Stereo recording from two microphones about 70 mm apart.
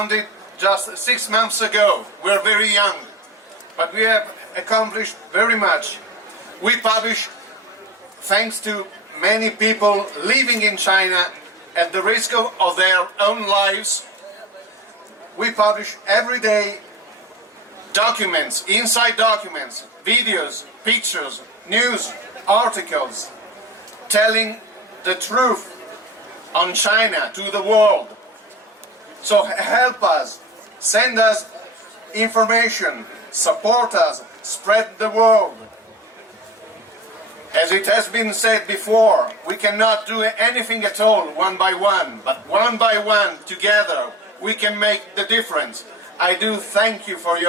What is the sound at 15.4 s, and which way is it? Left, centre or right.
A man's voice, right.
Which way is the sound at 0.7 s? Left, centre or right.
Right.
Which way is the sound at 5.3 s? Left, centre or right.
Right.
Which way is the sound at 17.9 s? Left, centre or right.
Right.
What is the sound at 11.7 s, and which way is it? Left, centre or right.
A man's voice, right.